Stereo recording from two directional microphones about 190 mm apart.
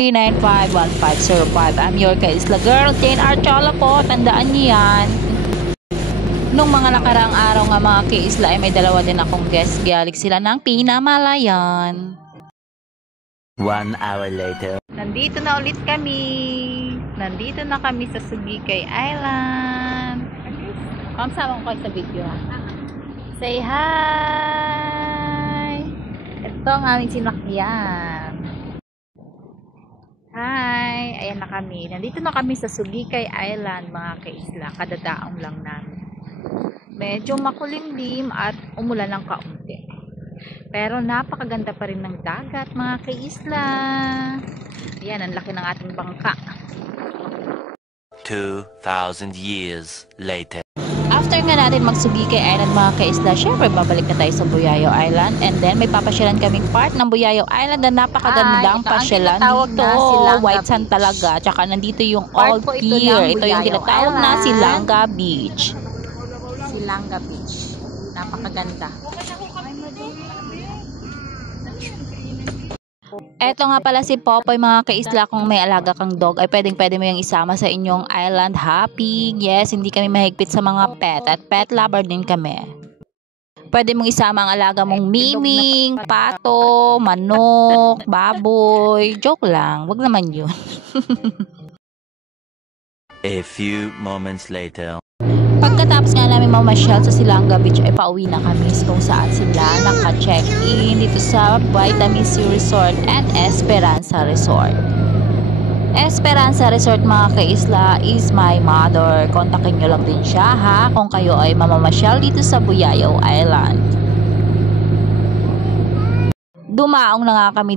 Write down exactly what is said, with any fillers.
nine five one five zero five. I'm your Kaisla Girl, Jane Archola po. Tandaan niyo yan. Nung mga nakaraang araw nga mga Kaisla ay may dalawa din akong guest. Galing sila ng Pinamalayan. One hour later. Nandito na ulit kami. Nandito na kami sa Sugikay Island. Kamsama ko kayo sa video ha. Say hi! Ito ang aming sinakyan. Hi! Ayan na kami. Nandito na kami sa Sugikay Island mga Kaisla. Kadadaong lang namin. Medyo makulimlim at umulan ng kaunti. Pero napakaganda pa rin ng dagat mga Kaisla. Ayan, ang laki ng ating bangka. two thousand years later. After nga natin magsugikay Island mga Kaisla, syempre babalik na tayo sa Buyayaw Island. And then may papasyalan kaming part ng Buyayaw Island na napakagandang pasyalan dito. White sand talaga. Tsaka nandito yung old pier. Ito yung tinatawag na Silanga Beach. Silanga Beach. Napakaganda. Eto nga pala si Popoy mga Kaisla, kung may alaga kang dog ay pwedeng pwede mo yung isama sa inyong island hopping. Yes, hindi kami mahigpit sa mga pet at pet lover din kami. Pwede mong isama ang alaga mong miming, pato, manok, baboy. Joke lang, wag naman yun. A few moments later. Pagkatapos nga namin mamasyal sa Silanga Beach ay pauwi na kami kung saan sila naka-check-in dito sa Vitamin C Resort and Esperanza Resort. Esperanza Resort mga Kaisla is my mother. Kontakin nyo lang din siya ha kung kayo ay mamamasyal dito sa Buyayaw Island. Dumaong na nga kami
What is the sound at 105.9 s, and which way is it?
Speech, 45° right (ahead or behind).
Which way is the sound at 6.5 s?
45° right (ahead or behind).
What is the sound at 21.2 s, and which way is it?
Speech, 5° left (ahead or behind).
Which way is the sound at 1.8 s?
50° right (ahead or behind).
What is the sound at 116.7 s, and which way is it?
Speech, 45° right (ahead or behind).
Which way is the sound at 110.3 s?
45° right (ahead or behind).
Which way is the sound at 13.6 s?
Centre (ahead or behind).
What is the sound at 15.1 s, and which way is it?
Speech, 10° left (ahead or behind).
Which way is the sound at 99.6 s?
60° right (ahead or behind).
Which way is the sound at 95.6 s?
40° right (ahead or behind).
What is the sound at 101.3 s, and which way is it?
Speech, 40° right (ahead or behind).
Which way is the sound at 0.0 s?
50° right (ahead or behind).